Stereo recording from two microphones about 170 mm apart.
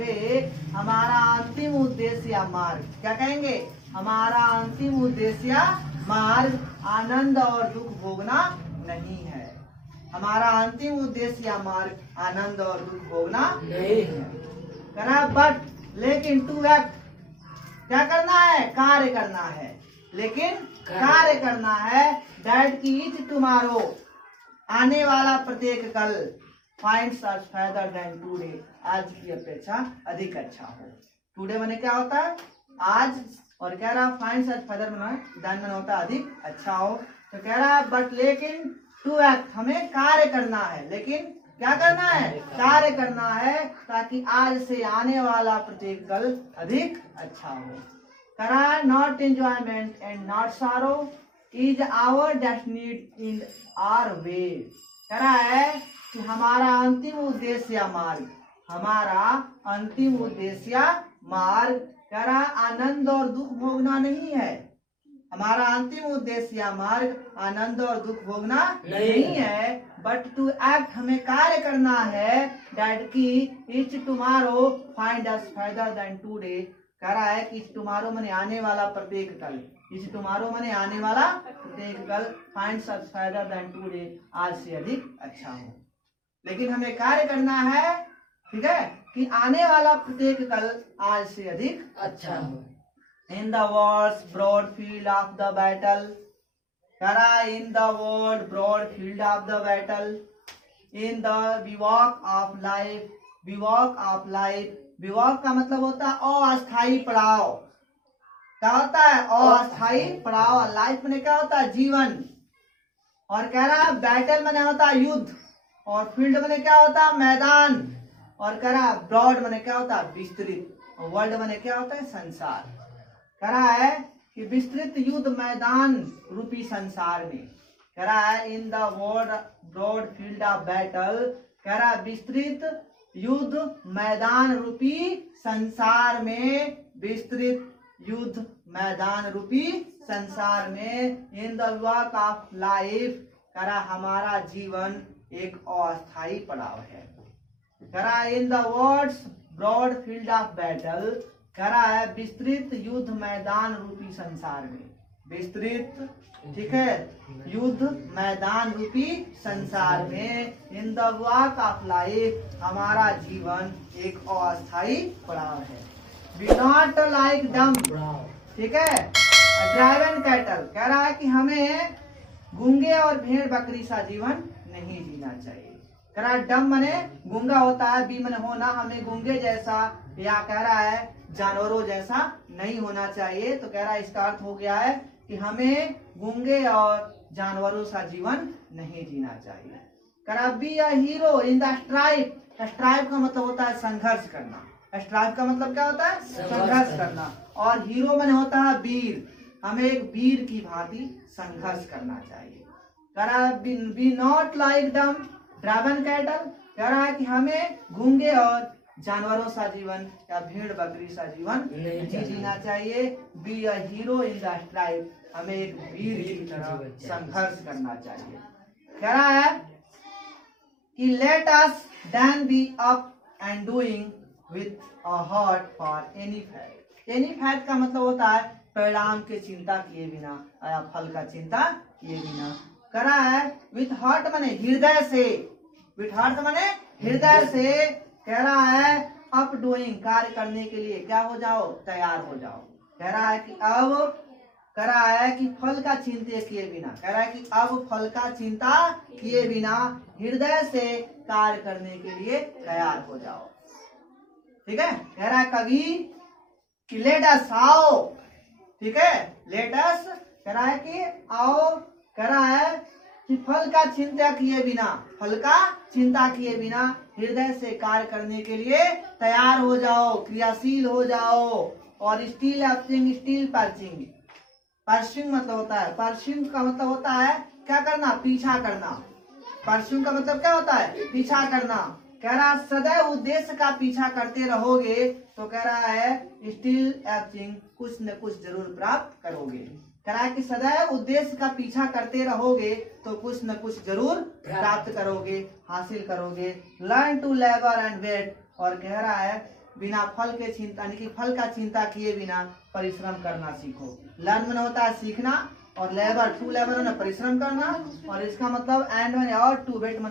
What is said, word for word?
हमारा अंतिम उद्देश्य या मार्ग, क्या कहेंगे, हमारा अंतिम उद्देश्य या मार्ग आनंद और दुख भोगना नहीं है। हमारा अंतिम उद्देश्य या मार्ग आनंद और दुख भोगना नहीं है। कहना बट लेकिन टू एक्ट, क्या करना है, कार्य करना है, लेकिन कार्य करना है। दैट की ईच टुमारो, आने वाला प्रत्येक कल, finds us better than today, आज की अपेक्षा अधिक अच्छा हो। टुडे माने क्या होता है, आज, और कह रहा फाइंड्स अस बेटर देन माने होता है अधिक अच्छा हो। तो कह रहा बट लेकिन टू एक्ट, हमें कार्य करना है, लेकिन क्या करना है, कार्य करना है, ताकि आज से आने वाला प्रत्येक कल अधिक अच्छा हो। करा नॉट एंजॉयमेंट एंड नॉट सारो is our destiny in our way. करा है कि हमारा अंतिम उद्देश्य या मार्ग, हमारा अंतिम उद्देश्य या मार्ग, कह रहा आनंद और दुख भोगना नहीं है। हमारा अंतिम उद्देश्य या मार्ग आनंद और दुख भोगना नहीं, नहीं है, बट टू एक्ट, हमें कार्य करना है। दैट की each tomorrow find us better than today, कह रहा है कि टुमारो माने आने वाला प्रत्येक कल, ईच टुमारो माने आने वाला प्रत्येक कल, find us better than today, आज से अधिक अच्छा हो। लेकिन हमें कार्य करना है, ठीक है, कि आने वाला प्रत्येक कल आज से अधिक अच्छा हो। In the world's broad field of the battle, करा in the world broad field of the battle, in the bivouac of life, bivouac of life, bivouac का मतलब होता है अस्थायी पड़ाव, क्या होता है, अस्थायी पड़ाव। लाइफ में क्या होता है, जीवन, और कह रहा बैटल में होता है युद्ध, और फील्ड में क्या होता है, मैदान, और कह रहा ब्रॉड में क्या होता है, विस्तृत, और वर्ल्ड में क्या होता है, संसार। कह रहा है कि विस्तृत युद्ध मैदान रूपी संसार में, कह रहा है in the world broad field of battle, कह रहा है विस्तृत युद्ध मैदान रूपी संसार में, विस्तृत युद्ध मैदान रूपी संसार में, in the walk of life, कह रहा हमारा जीवन एक अस्थायी पड़ाव है। कह रहा in the words broad field of battle, कह रहा है विस्तृत युद्ध मैदान रूपी संसार में, विस्तृत, ठीक है, युद्ध मैदान रूपी संसार में, in the walk of life, हमारा जीवन एक अस्थायी पड़ाव है। वी नॉट लाइक डम, ठीक है, ड्रैगन कैटल, कह रहा है कि हमें गूंगे और भेड़ बकरी सा जीवन नहीं जीना चाहिए। कह रहा डम मने गूंगा होता है, बी मने होना, हमें गूंगे जैसा या कह रहा है जानवरों जैसा नहीं होना चाहिए। तो कह रहा है इसका अर्थ हो गया है कि हमें गूंगे और जानवरों सा जीवन नहीं जीना चाहिए। कह रहा be a hero in the strive. Strive का मतलब होता है संघर्ष करना। स्ट्राइव का मतलब क्या होता है? संघर्ष करना। और हीरो मने होता है वीर, हमें एक वीर की भांति संघर्ष करना चाहिए। कह रहा बी नॉट लाइक डम ड्रैगन कैटल। कह रहा है कि हमें गूंगे और जानवरों सा जीवन या भेड़ बकरी सा जीवन नहीं जीना चाहिए। Be a hero in the strive, हमें एक वीर की तरह संघर्ष करना चाहिए। कह रहा है कि let us then be up and doing with a heart for any fat. Any fat का मतलब होता है परिणाम के चिंता किए बिना या फल का चिंता किए बिना। कह रहा है विथ हार्ट माने हृदय से, विथ हार्ट माने हृदय से। कह रहा है अप डूइंग कार्य करने के लिए क्या हो जाओ? तैयार हो जाओ। कह रहा है कि अब कह रहा है कि फल का चिंता किए बिना, कह रहा है कि अब फल का चिंता किए बिना हृदय से कार्य करने के लिए तैयार हो जाओ। ठीक है। कह रहा है कभी कि लेट अस आओ, ठीक है, लेट अस कह रहा है कि आओ, कह रहा है कि फल का चिंता किए बिना, फल का चिंता किए बिना हृदय से कार्य करने के लिए तैयार हो जाओ, क्रियाशील हो जाओ। और steel perching, steel perching, pursuing मतलब होता है, पर्सिंग का मतलब होता है क्या करना? पीछा करना। पर्सिंग का मतलब क्या होता है? पीछा करना। कह रहा सदैव उद्देश्य का पीछा करते रहोगे तो कह रहा है स्टील पर्चिंग कुछ न कुछ जरूर प्राप्त करोगे। कह रहा है कि सदैव उद्देश्य का पीछा करते रहोगे तो कुछ न कुछ जरूर प्राप्त करोगे, हासिल करोगे। Learn to labour and wait. और कह रहा है बिना फल के चिंता यानी कि फल का चिंता किए बिना परिश्रम करना सीखो। लर्न में होता है सीखना और लेबर, टू लेबर में परिश्रम करना। और इसका मतलब एंड में और टू वेट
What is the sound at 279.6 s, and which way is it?
Speech, 20° right (ahead or behind).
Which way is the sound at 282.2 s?
10° right (ahead or behind).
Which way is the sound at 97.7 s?
15° right (ahead or behind).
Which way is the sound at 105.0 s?
10° right (ahead or behind).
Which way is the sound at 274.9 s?
20° right (ahead or behind).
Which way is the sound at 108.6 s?
20° right (ahead or behind).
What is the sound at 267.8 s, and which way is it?
Speech, 20° right (ahead or behind).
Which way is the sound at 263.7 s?
20° right (ahead or behind).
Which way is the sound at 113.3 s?
10° right (ahead or behind).